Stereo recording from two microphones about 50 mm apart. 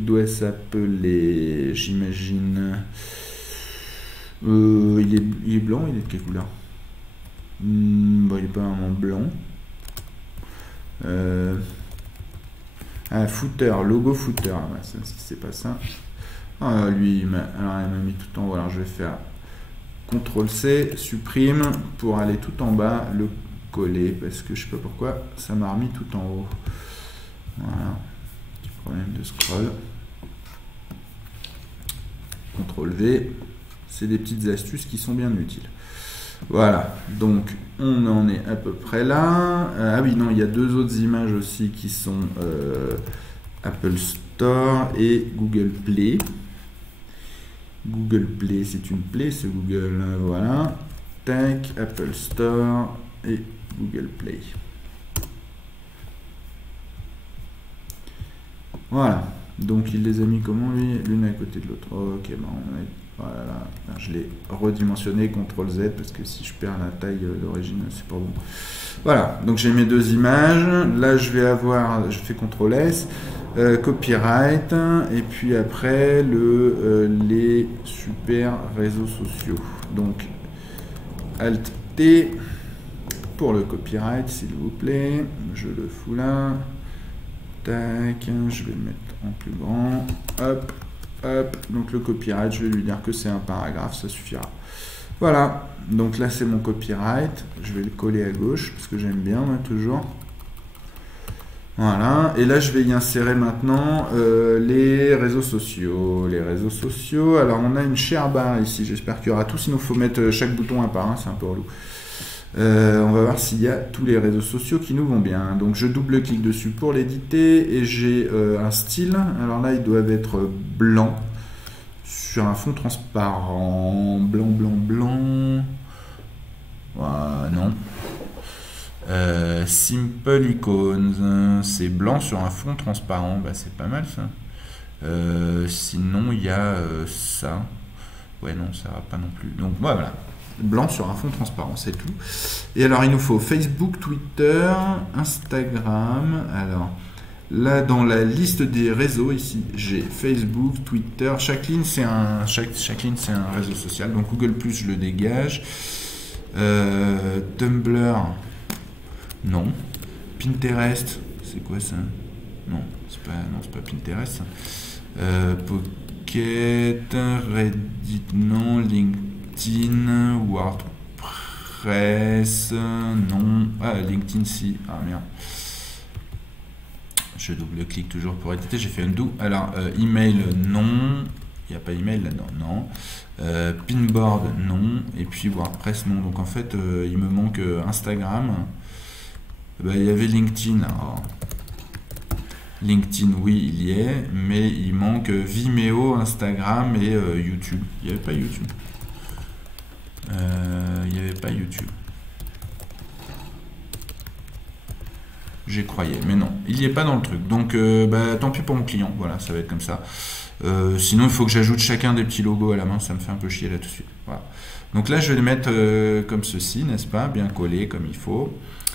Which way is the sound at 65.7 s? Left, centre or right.
Centre.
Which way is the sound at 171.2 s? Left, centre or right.
Centre.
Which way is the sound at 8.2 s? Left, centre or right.
Centre.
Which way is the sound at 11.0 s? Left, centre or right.
Centre.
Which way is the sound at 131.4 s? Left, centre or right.
Centre.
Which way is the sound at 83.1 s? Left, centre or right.
Centre.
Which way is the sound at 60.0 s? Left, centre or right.
Centre.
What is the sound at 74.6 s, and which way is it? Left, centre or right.
Mantra, centre.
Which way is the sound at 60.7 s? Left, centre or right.
Centre.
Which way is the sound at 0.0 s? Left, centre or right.
Centre.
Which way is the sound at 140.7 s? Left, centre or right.
Centre.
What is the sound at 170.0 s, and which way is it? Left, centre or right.
Speech, centre.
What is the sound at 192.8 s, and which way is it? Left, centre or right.
Speech, centre.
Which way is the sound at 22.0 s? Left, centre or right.
Centre.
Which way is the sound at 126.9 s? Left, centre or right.
Centre.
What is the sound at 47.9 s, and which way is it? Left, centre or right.
Speech, centre.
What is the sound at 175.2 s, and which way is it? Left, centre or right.
Snort, centre.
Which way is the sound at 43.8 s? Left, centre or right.
Centre.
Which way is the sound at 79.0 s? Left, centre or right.
Centre.